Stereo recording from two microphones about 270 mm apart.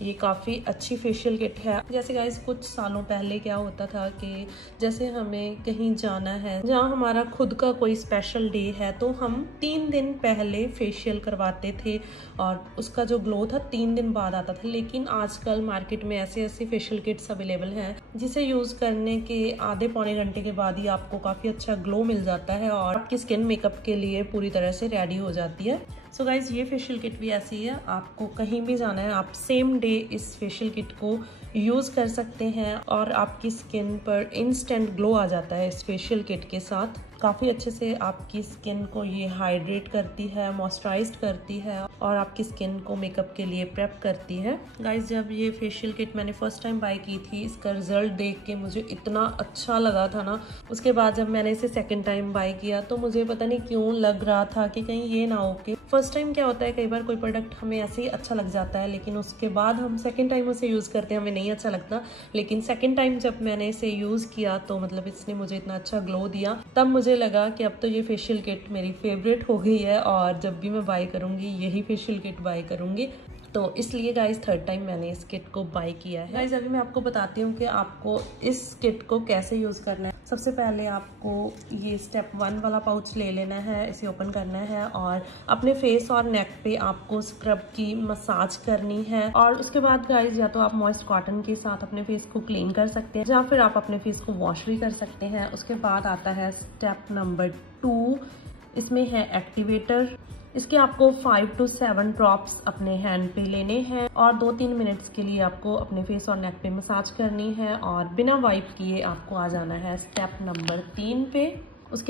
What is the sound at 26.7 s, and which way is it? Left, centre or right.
A woman's voice, centre.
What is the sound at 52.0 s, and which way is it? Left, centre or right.
Speech, right.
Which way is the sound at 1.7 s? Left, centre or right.
Right.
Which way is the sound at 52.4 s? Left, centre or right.
Centre.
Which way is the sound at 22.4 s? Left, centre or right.
Right.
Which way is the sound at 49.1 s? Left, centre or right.
Right.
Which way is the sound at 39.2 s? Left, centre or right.
Right.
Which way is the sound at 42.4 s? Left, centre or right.
Centre.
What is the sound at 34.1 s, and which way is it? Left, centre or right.
A woman's voice, centre.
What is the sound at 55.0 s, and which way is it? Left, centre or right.
A woman's voice, centre.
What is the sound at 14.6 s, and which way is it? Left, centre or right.
Music, centre.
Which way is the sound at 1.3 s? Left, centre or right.
Centre.